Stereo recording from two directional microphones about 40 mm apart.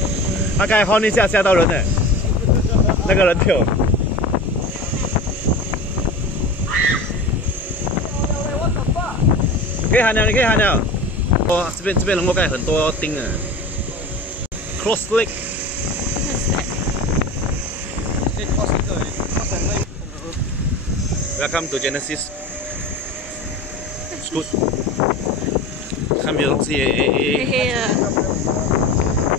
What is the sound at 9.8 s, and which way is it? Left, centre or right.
Speech, left.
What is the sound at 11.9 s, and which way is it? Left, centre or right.
Speech, left.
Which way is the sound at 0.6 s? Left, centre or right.
Left.